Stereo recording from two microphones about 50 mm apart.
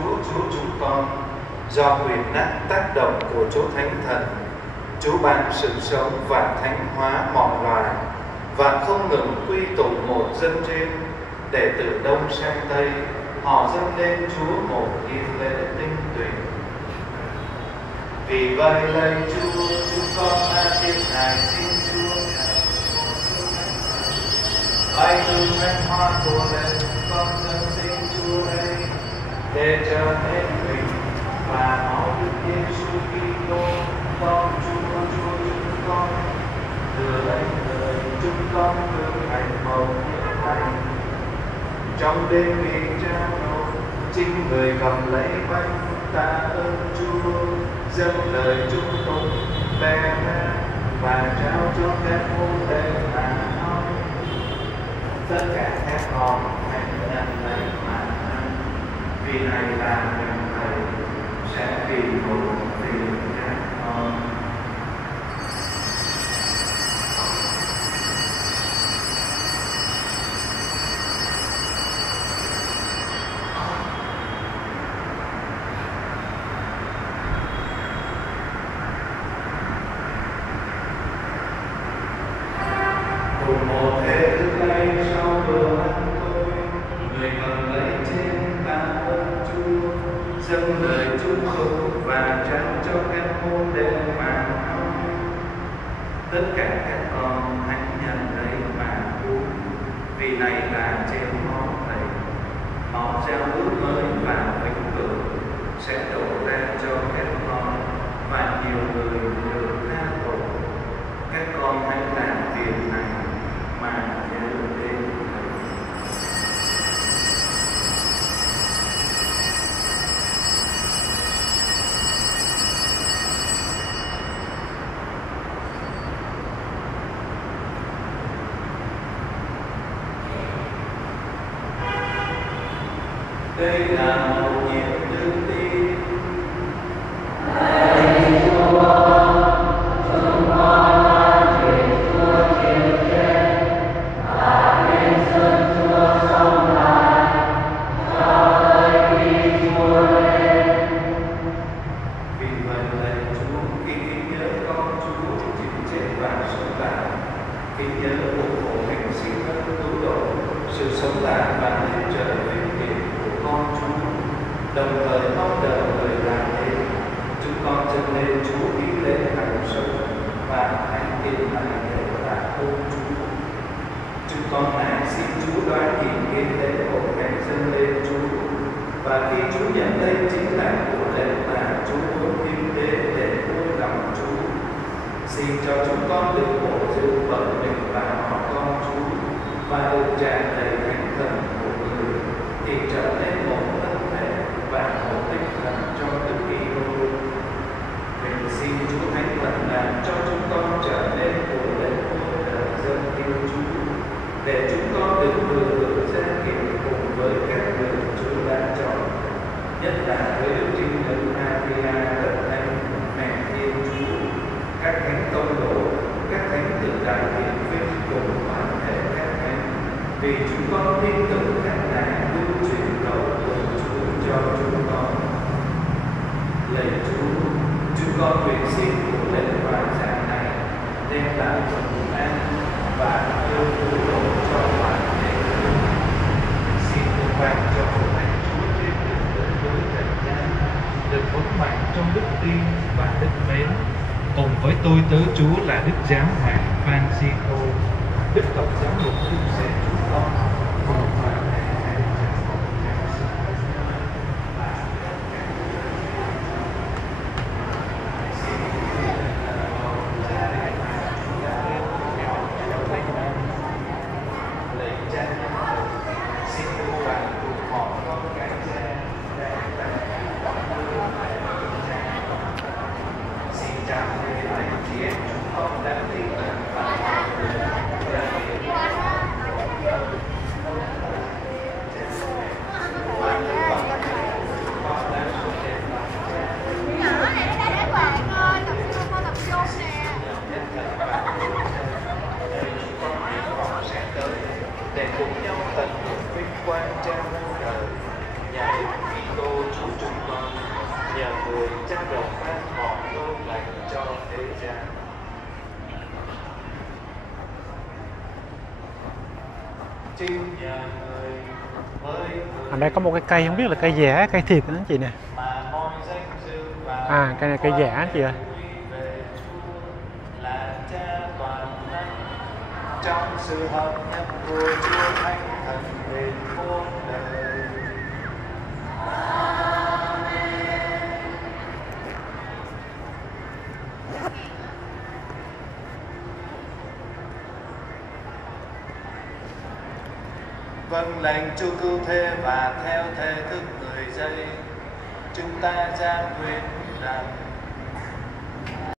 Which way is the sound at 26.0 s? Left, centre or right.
Centre.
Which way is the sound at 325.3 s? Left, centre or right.
Centre.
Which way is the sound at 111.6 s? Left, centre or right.
Centre.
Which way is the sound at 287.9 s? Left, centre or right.
Left.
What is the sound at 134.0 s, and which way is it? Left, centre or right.
Mantra, centre.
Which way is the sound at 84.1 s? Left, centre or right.
Centre.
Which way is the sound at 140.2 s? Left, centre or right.
Centre.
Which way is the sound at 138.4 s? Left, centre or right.
Centre.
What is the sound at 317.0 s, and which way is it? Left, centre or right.
Speech, right.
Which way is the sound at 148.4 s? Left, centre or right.
Centre.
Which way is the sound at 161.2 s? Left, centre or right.
Centre.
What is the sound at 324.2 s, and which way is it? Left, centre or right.
Music, centre.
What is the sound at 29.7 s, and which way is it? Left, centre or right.
Speech, centre.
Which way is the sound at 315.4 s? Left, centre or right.
Centre.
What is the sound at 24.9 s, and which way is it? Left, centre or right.
Train, centre.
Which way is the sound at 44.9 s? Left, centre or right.
Centre.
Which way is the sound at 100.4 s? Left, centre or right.
Centre.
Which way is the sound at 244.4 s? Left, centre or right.
Centre.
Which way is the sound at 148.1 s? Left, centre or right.
Centre.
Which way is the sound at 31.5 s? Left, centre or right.
Centre.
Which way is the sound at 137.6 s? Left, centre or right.
Centre.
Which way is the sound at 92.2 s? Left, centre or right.
Centre.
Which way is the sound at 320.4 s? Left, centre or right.
Centre.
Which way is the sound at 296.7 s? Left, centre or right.
Centre.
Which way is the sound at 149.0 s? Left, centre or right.
Centre.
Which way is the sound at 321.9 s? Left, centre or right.
Centre.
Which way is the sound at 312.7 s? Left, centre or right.
Right.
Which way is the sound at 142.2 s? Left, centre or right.
Centre.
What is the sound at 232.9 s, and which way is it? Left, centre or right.
Vehicle, centre.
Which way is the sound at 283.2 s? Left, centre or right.
Centre.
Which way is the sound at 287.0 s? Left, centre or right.
Left.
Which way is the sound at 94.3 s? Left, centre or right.
Centre.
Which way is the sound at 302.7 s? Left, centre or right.
Centre.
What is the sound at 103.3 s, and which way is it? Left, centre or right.
A man's voice, centre.